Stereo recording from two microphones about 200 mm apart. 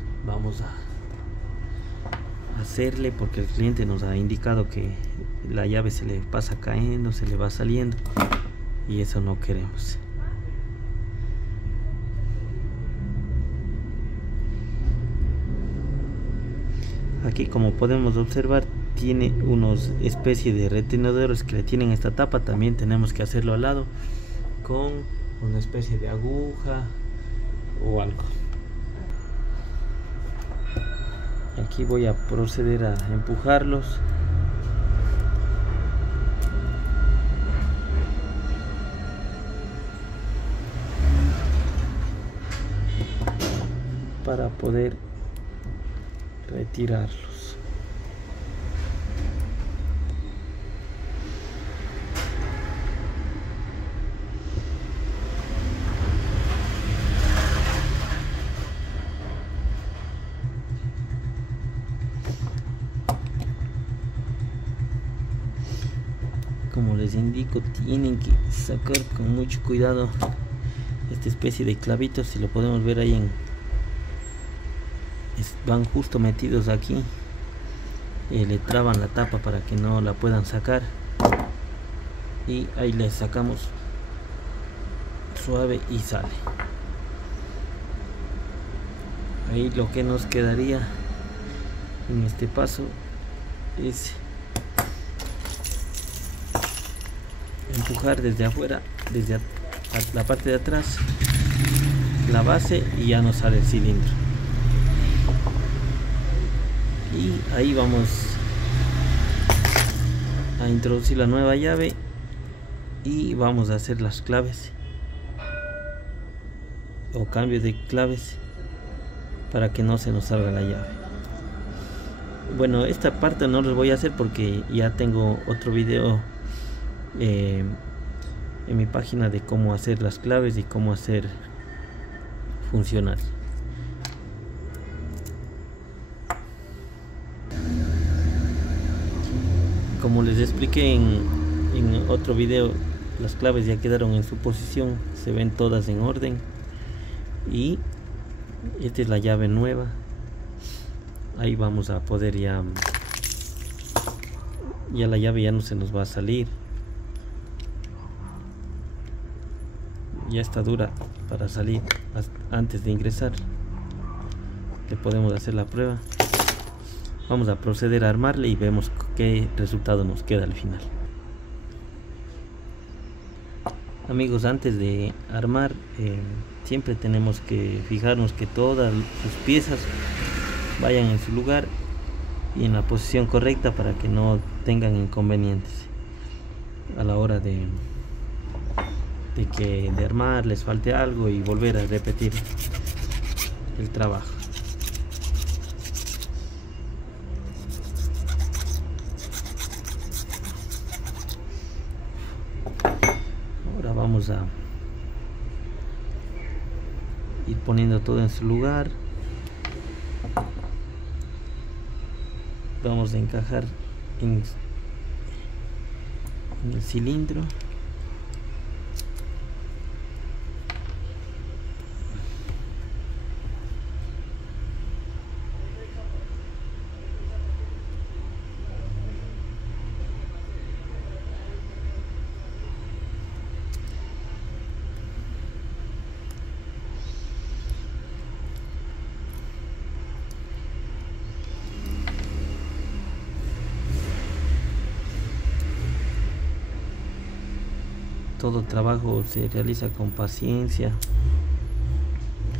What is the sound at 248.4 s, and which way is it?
Speech, 55° right (ahead or behind).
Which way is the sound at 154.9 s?
35° right (ahead or behind).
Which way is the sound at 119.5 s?
35° right (ahead or behind).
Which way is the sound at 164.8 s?
40° right (ahead or behind).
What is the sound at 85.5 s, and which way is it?
Speech, 45° right (ahead or behind).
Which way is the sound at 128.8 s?
40° right (ahead or behind).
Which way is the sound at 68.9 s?
55° right (ahead or behind).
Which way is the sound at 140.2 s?
45° right (ahead or behind).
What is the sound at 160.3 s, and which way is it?
Speech, 40° right (ahead or behind).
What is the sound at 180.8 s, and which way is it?
Speech, 50° right (ahead or behind).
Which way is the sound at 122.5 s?
35° right (ahead or behind).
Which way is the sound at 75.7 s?
55° right (ahead or behind).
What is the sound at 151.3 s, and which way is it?
Speech, 50° right (ahead or behind).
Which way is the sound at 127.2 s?
40° right (ahead or behind).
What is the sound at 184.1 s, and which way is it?
Speech, 55° right (ahead or behind).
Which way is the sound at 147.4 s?
35° right (ahead or behind).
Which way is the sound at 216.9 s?
55° right (ahead or behind).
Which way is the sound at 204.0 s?
50° right (ahead or behind).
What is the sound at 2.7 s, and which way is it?
Speech, 40° right (ahead or behind).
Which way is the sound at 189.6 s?
55° right (ahead or behind).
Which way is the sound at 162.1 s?
40° right (ahead or behind).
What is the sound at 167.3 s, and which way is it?
Speech, 45° right (ahead or behind).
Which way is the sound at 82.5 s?
55° right (ahead or behind).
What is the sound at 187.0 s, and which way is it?
Speech, 55° right (ahead or behind).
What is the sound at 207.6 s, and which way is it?
Speech, 55° right (ahead or behind).